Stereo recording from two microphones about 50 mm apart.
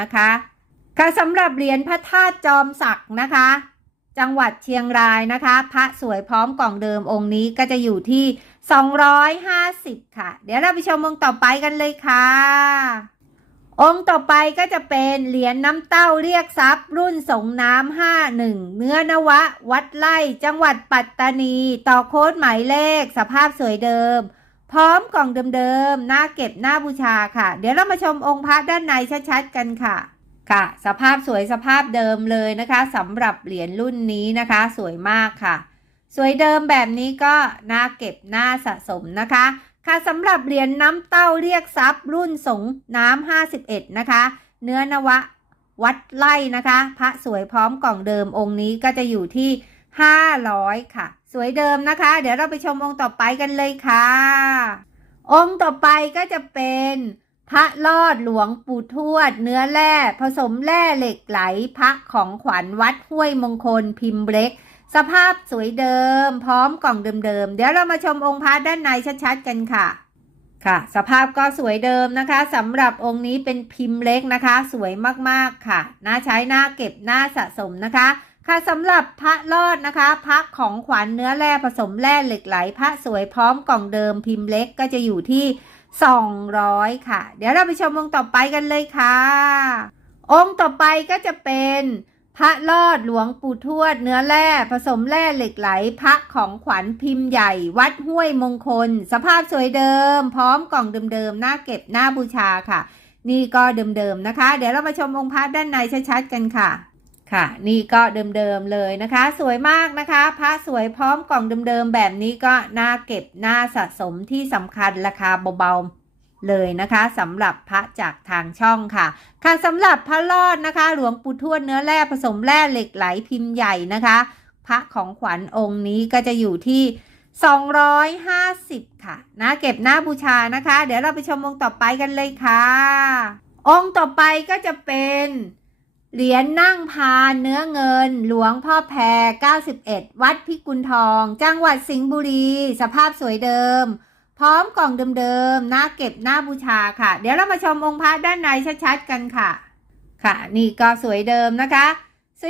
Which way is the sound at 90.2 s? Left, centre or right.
Centre.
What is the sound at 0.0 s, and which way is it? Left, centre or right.
A woman's voice, right.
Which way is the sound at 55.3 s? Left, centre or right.
Right.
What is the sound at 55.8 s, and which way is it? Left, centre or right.
Speech, right.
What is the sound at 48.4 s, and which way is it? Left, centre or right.
Speech, right.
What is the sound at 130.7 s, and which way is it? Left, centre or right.
A woman's voice, right.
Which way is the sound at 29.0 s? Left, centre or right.
Right.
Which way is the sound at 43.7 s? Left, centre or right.
Right.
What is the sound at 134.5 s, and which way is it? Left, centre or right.
A woman's voice, right.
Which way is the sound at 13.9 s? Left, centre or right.
Right.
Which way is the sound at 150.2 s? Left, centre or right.
Centre.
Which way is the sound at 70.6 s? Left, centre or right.
Right.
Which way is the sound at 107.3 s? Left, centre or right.
Right.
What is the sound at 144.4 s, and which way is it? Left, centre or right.
A woman's voice, right.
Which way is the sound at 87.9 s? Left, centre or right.
Right.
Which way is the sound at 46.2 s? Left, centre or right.
Right.